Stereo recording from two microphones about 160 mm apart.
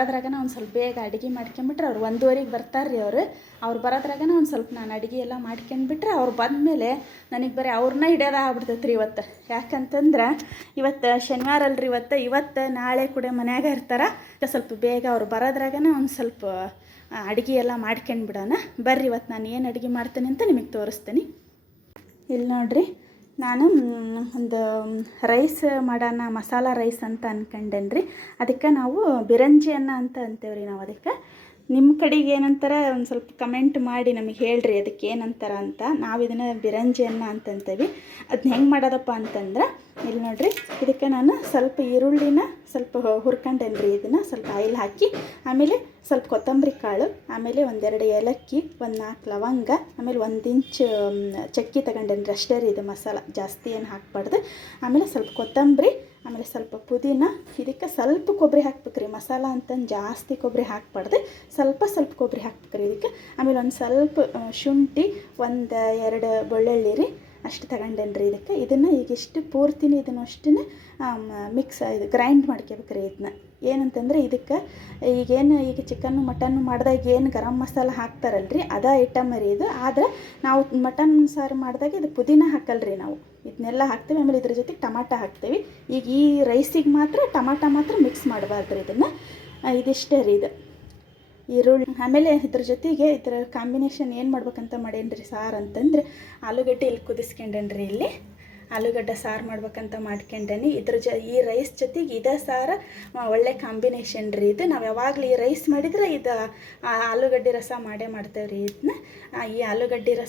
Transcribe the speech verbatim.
ಅದ್ರಾಗನ ಒಂದು ಸ್ವಲ್ಪ ಬೇಗ ಅಡುಗೆ ಮಾಡ್ಕೊಂಬಿಟ್ರೆ ಅವ್ರು ಒಂದೂವರೆಗೆ ಬರ್ತಾರೆ ರೀ ಅವರು ಅವ್ರು ಬರೋದ್ರಾಗನ ಒಂದು ಸ್ವಲ್ಪ ನಾನು ಅಡುಗೆ ಎಲ್ಲ ಮಾಡ್ಕೊಂಡ್ಬಿಟ್ರೆ ಅವ್ರು ಬಂದಮೇಲೆ ನನಗೆ ಬರೀ ಅವ್ರನ್ನ ಹಿಡಿಯೋದ ಆಗ್ಬಿಡ್ತೈತೆ ರೀ ಇವತ್ತು. ಯಾಕಂತಂದ್ರೆ ಇವತ್ತು ಶನಿವಾರ ಅಲ್ರಿ, ಇವತ್ತು ಇವತ್ತು ನಾಳೆ ಕೂಡ ಮನ್ಯಾಗ ಇರ್ತಾರೆ. ಸ್ವಲ್ಪ ಬೇಗ ಅವ್ರು ಬರೋದ್ರಾಗನ ಒಂದು ಸ್ವಲ್ಪ ಅಡುಗೆ ಎಲ್ಲ ಮಾಡ್ಕೊಂಡ್ಬಿಡೋಣ. ಬರ್ರಿ ಇವತ್ತು ನಾನು ಏನು ಅಡುಗೆ ಮಾಡ್ತೀನಿ ಅಂತ ನಿಮಗೆ ತೋರಿಸ್ತೀನಿ. ಇಲ್ಲಿ ನೋಡಿರಿ, ನಾನು ಒಂದು ರೈಸ್ ಮಾಡೋಣ, ಮಸಾಲ ರೈಸ್ ಅಂತ ಅಂದ್ಕೊಂಡೇನಿ ರೀ. ಅದಕ್ಕೆ ನಾವು ಬಿರಂಜಿ ಅನ್ನ ಅಂತ ಅಂತೇವೆ ರೀ ನಾವು. ಅದಕ್ಕೆ ನಿಮ್ಮ ಕಡೆಗೆ ಏನಂತಾರೆ ಒಂದು ಸ್ವಲ್ಪ ಕಮೆಂಟ್ ಮಾಡಿ ನಮಗೆ ಹೇಳ್ರಿ ಅದಕ್ಕೆ ಏನಂತಾರೆ ಅಂತ. ನಾವು ಇದನ್ನು ಬಿರಂಜಿ ಅನ್ನ ಅಂತಂತೇವೆ. ಅದನ್ನ ಹೆಂಗೆ ಮಾಡೋದಪ್ಪ ಅಂತಂದ್ರೆ ಇಲ್ಲಿ ನೋಡಿರಿ, ಇದಕ್ಕೆ ನಾನು ಸ್ವಲ್ಪ ಈರುಳ್ಳಿನ ಸ್ವಲ್ಪ ಹುರ್ಕೊಂಡೇನಿ ರೀ. ಇದನ್ನು ಸ್ವಲ್ಪ ಆಯಿಲ್ ಹಾಕಿ, ಆಮೇಲೆ ಸ್ವಲ್ಪ ಕೊತ್ತಂಬರಿ ಕಾಳು, ಆಮೇಲೆ ಒಂದೆರಡು ಏಲಕ್ಕಿ, ಒಂದು ನಾಲ್ಕು ಲವಂಗ, ಆಮೇಲೆ ಒಂದು ಇಂಚು ಚಕ್ಕಿ ತಗೊಂಡೇನಿ ರೀ. ಅಷ್ಟೇ ರೀ ಇದು ಮಸಾಲ, ಜಾಸ್ತಿ ಏನು ಹಾಕ್ಬಾರ್ದು. ಆಮೇಲೆ ಸ್ವಲ್ಪ ಕೊತ್ತಂಬರಿ, ಆಮೇಲೆ ಸ್ವಲ್ಪ ಪುದೀನ. ಇದಕ್ಕೆ ಸ್ವಲ್ಪ ಕೊಬ್ಬರಿ ಹಾಕ್ಬೇಕ್ರಿ. ಮಸಾಲ ಅಂತಂದು ಜಾಸ್ತಿ ಕೊಬ್ಬರಿ ಹಾಕ್ಬಾರ್ದು, ಸ್ವಲ್ಪ ಸ್ವಲ್ಪ ಕೊಬ್ಬರಿ ಹಾಕ್ಬೇಕ್ರಿ ಇದಕ್ಕೆ. ಆಮೇಲೆ ಒಂದು ಸ್ವಲ್ಪ ಶುಂಠಿ, ಒಂದು ಎರಡು ಬೆಳ್ಳುಳ್ಳಿ ರೀ, ಅಷ್ಟು ತಗೊಂಡೇನಿ ರೀ ಇದಕ್ಕೆ. ಇದನ್ನು ಈಗಿಷ್ಟು ಪೂರ್ತಿನಿ ಇದನ್ನು ಅಷ್ಟೇ ಮಿಕ್ಸ್ ಇದು ಗ್ರೈಂಡ್ ಮಾಡ್ಕೋಬೇಕ್ರಿ ಇದನ್ನ. ಏನಂತಂದರೆ ಇದಕ್ಕೆ ಈಗೇನು ಈಗ ಚಿಕನ್ನು ಮಟನ್ನು ಮಾಡಿದಾಗ ಏನು ಗರಂ ಮಸಾಲ ಹಾಕ್ತಾರಲ್ರಿ, ಅದ ಐಟಮ್ ರೀ ಇದು. ಆದರೆ ನಾವು ಮಟನ್ ಸಾರು ಮಾಡಿದಾಗ ಇದು ಪುದೀನ ಹಾಕಲ್ರಿ ನಾವು, ಇದನ್ನೆಲ್ಲ ಹಾಕ್ತೀವಿ. ಆಮೇಲೆ ಇದ್ರ ಜೊತೆಗೆ ಟಮಾಟ ಹಾಕ್ತೀವಿ. ಈಗ ಈ ರೈಸಿಗೆ ಮಾತ್ರ ಟಮಾಟ ಮಾತ್ರ ಮಿಕ್ಸ್ ಮಾಡಬಾರ್ದು ಇದನ್ನು. ಇದಿಷ್ಟೇ ರೀ ಇದು ಈರುಳ್ಳಿ. ಆಮೇಲೆ ಇದ್ರ ಜೊತೆಗೆ ಇದರ ಕಾಂಬಿನೇಷನ್ ಏನು ಮಾಡ್ಬೇಕಂತ ಮಾಡೇನಿ ರೀ ಸಾರು ಅಂತಂದರೆ, ಆಲೂಗಡ್ಡೆ ಇಲ್ಲಿ ಕುದಿಸ್ಕೊಂಡೇನಿ ರೀ. ಇಲ್ಲಿ ಆಲೂಗಡ್ಡೆ ಸಾರು ಮಾಡ್ಬೇಕಂತ ಮಾಡ್ಕೊಂಡೇನಿ. ಇದ್ರ ಜೊ ಈ ರೈಸ್ ಜೊತೆಗೆ ಇದೇ ಸಾರು ಒಳ್ಳೆ ಕಾಂಬಿನೇಷನ್ ರೀ ಇದು. ನಾವು ಯಾವಾಗಲೂ ಈ ರೈಸ್ ಮಾಡಿದ್ರೆ ಇದು ಆಲೂಗಡ್ಡೆ ರಸ ಮಾಡೇ ಮಾಡ್ತೇವೆ ರೀ ಇದನ್ನ. ಈ ಆಲೂಗಡ್ಡೆ ರಸ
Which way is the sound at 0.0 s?
20° left (ahead or behind).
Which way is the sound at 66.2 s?
20° left (ahead or behind).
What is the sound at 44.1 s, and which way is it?
A woman's voice, 20° left (ahead or behind).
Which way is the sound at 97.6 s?
10° left (ahead or behind).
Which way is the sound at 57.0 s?
20° left (ahead or behind).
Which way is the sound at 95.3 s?
20° left (ahead or behind).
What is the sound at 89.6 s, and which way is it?
A woman's voice, 30° left (ahead or behind).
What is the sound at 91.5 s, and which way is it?
A woman's voice, 30° left (ahead or behind).